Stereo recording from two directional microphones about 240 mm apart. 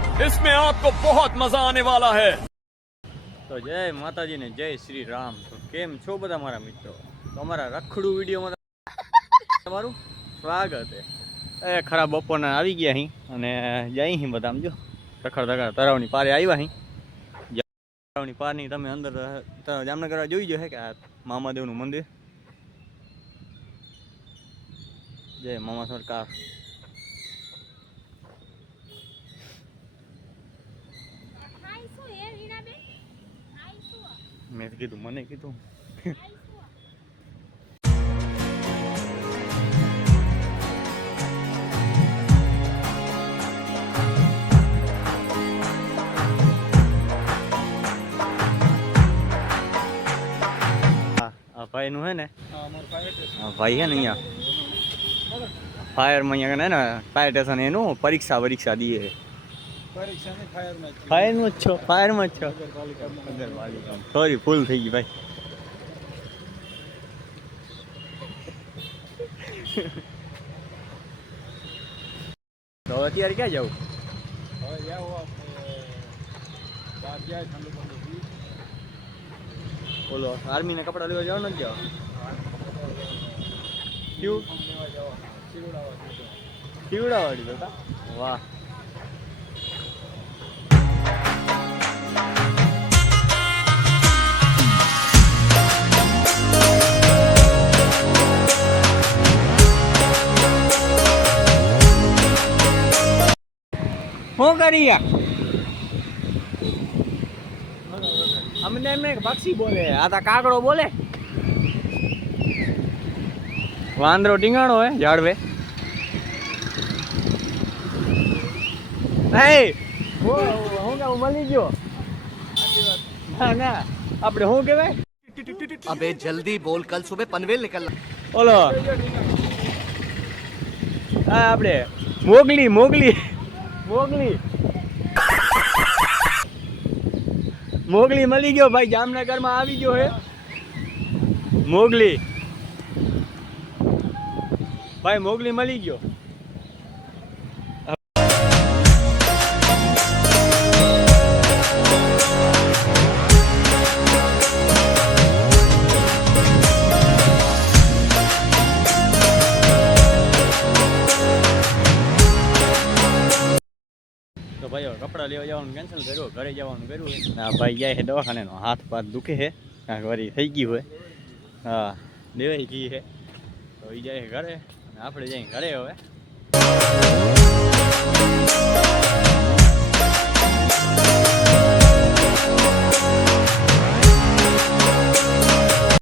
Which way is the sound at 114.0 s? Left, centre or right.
Centre.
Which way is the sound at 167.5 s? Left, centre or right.
Centre.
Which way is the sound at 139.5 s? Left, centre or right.
Centre.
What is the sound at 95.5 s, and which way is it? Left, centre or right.
Music, centre.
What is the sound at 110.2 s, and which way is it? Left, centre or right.
Speech, centre.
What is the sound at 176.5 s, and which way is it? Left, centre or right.
Music, centre.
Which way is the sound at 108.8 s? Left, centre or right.
Centre.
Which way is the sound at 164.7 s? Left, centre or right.
Centre.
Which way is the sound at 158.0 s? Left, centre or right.
Centre.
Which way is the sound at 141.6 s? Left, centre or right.
Centre.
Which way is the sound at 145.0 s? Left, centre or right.
Centre.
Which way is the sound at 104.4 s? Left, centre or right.
Centre.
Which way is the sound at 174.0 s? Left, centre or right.
Centre.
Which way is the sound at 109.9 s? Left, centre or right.
Right.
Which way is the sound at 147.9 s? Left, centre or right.
Centre.